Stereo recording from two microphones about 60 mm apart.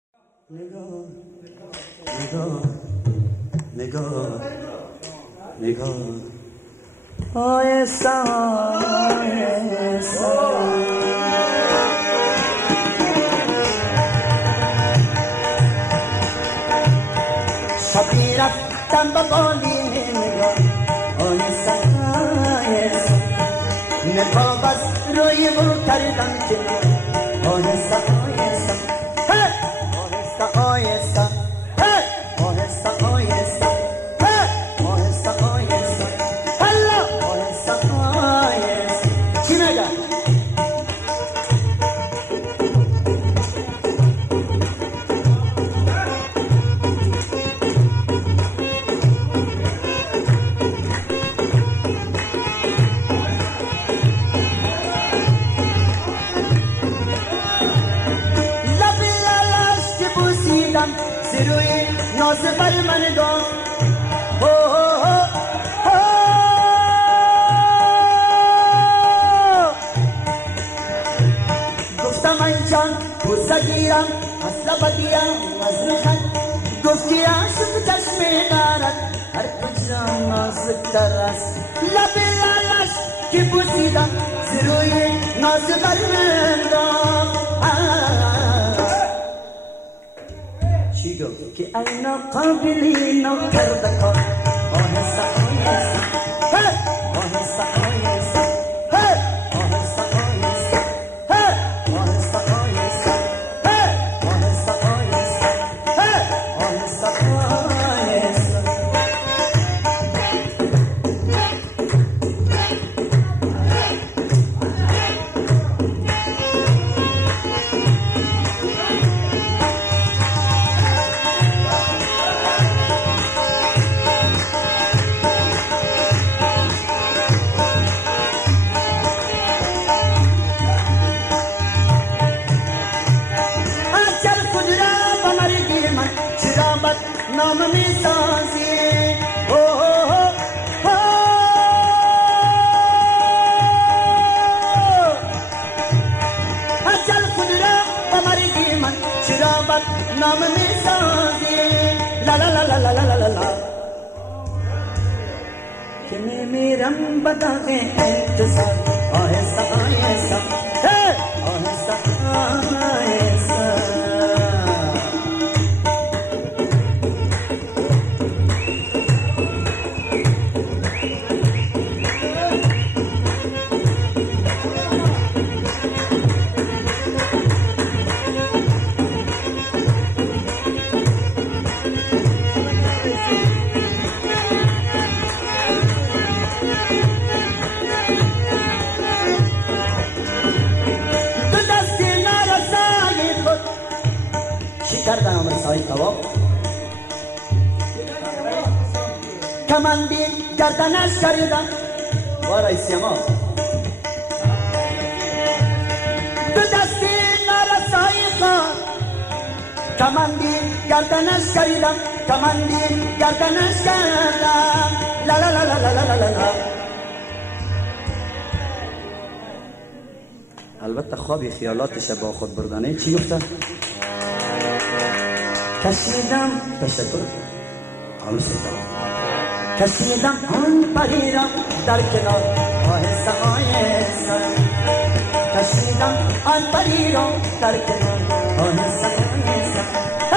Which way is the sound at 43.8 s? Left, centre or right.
Left.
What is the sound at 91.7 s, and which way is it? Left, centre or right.
Music, left.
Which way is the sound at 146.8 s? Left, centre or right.
Left.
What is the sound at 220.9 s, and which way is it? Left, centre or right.
A man's voice, left.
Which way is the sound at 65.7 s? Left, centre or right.
Left.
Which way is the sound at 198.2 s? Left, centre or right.
Left.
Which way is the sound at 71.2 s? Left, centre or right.
Left.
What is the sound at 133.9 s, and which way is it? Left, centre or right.
Music, left.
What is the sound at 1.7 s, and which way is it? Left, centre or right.
Music, left.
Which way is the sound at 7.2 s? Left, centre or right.
Left.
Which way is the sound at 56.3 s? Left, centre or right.
Left.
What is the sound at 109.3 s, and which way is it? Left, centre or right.
Music, left.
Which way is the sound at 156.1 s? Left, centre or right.
Left.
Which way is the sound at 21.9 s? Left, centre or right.
Left.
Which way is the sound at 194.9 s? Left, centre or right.
Left.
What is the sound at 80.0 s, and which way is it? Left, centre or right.
Music, left.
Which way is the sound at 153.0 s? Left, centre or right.
Left.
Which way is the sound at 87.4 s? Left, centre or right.
Left.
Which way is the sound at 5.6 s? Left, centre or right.
Left.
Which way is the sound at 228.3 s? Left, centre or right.
Left.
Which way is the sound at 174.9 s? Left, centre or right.
Left.